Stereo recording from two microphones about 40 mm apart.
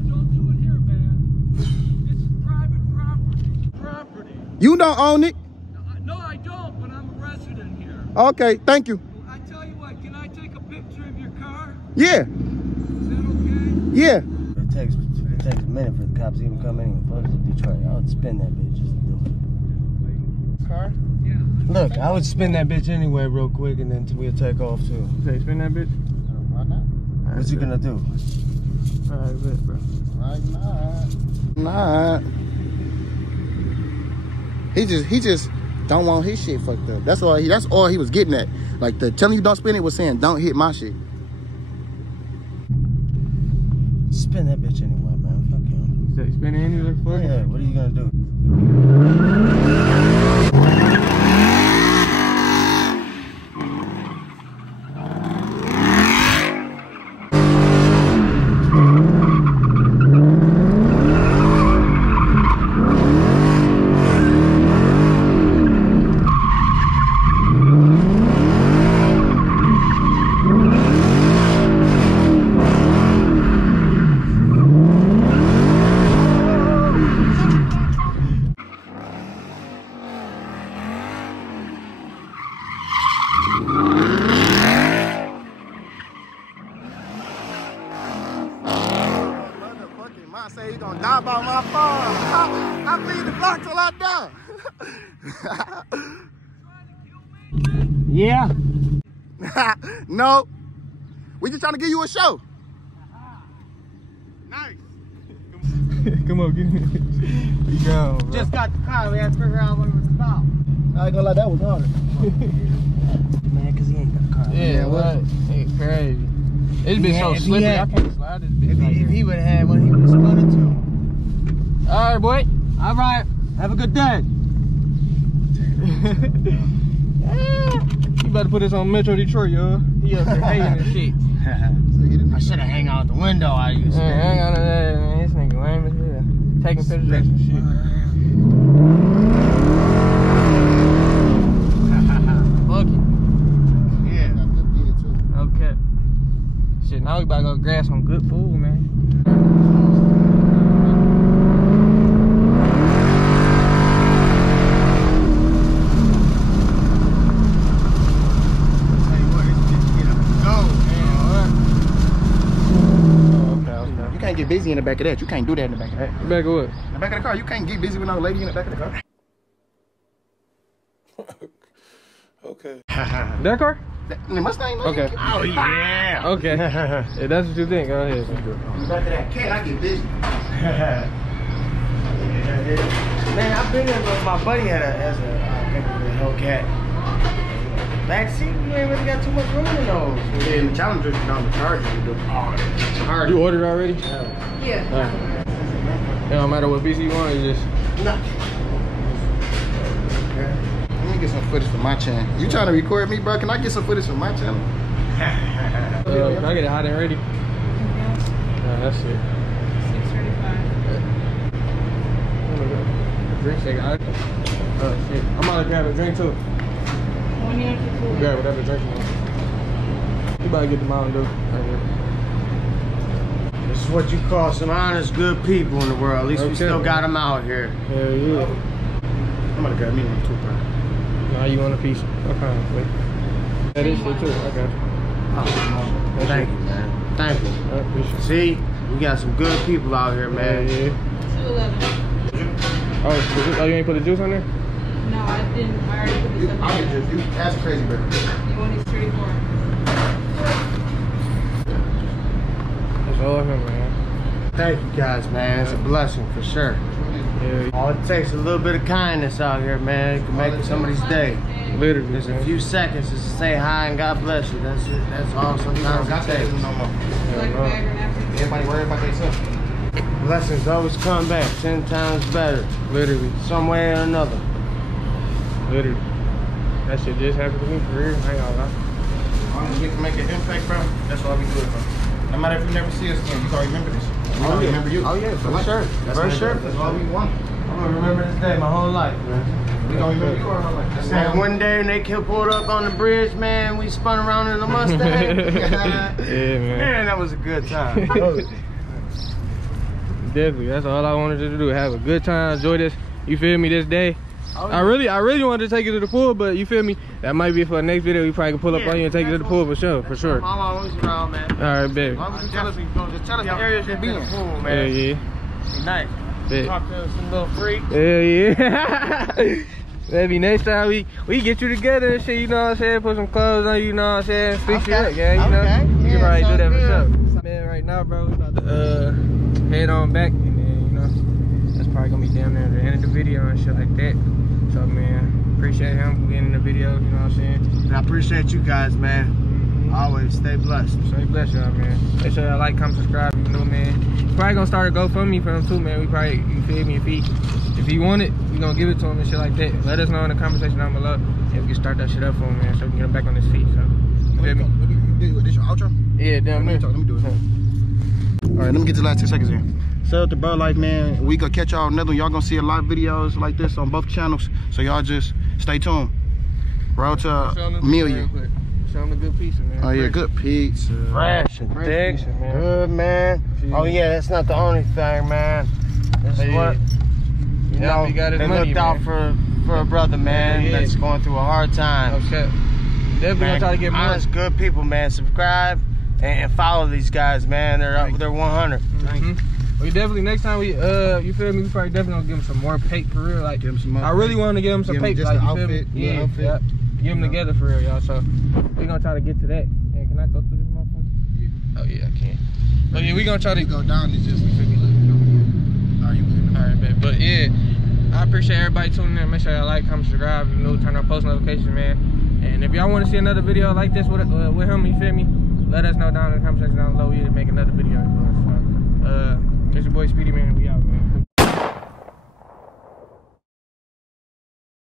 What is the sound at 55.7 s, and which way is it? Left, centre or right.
Vehicle, left.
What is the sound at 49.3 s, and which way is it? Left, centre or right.
Vehicle, left.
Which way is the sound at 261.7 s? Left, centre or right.
Centre.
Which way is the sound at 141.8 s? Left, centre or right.
Centre.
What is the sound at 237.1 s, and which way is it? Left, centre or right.
Speech, left.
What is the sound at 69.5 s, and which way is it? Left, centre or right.
Skidding, left.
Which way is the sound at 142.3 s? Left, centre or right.
Centre.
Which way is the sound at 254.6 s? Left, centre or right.
Left.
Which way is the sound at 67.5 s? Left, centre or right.
Left.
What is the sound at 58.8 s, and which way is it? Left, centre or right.
Vehicle, left.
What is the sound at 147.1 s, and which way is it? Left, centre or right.
Speech, centre.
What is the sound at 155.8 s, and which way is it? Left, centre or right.
Vehicle, centre.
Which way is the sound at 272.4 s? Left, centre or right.
Left.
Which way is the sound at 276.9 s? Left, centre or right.
Left.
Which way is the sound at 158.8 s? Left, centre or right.
Centre.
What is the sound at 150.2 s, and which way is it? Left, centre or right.
Vehicle, left.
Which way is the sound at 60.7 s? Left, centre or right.
Left.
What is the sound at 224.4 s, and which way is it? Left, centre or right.
Speech, left.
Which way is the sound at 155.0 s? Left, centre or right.
Centre.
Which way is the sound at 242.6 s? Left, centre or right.
Centre.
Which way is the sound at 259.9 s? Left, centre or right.
Centre.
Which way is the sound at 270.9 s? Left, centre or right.
Left.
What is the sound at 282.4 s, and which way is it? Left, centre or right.
Speech, centre.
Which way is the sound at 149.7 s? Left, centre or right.
Centre.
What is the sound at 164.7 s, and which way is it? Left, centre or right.
Speech, left.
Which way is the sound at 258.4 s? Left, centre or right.
Left.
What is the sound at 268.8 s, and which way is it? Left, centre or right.
Speech, left.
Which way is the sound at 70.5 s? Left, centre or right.
Left.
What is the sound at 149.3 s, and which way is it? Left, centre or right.
Vehicle, centre.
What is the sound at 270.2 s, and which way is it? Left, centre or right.
Speech, left.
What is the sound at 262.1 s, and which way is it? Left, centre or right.
Speech, left.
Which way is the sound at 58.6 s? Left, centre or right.
Centre.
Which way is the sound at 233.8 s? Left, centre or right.
Centre.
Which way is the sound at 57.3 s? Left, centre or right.
Left.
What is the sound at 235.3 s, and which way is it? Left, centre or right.
Speech, left.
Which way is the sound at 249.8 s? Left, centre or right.
Centre.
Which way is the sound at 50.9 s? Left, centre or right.
Left.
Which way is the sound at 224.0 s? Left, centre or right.
Left.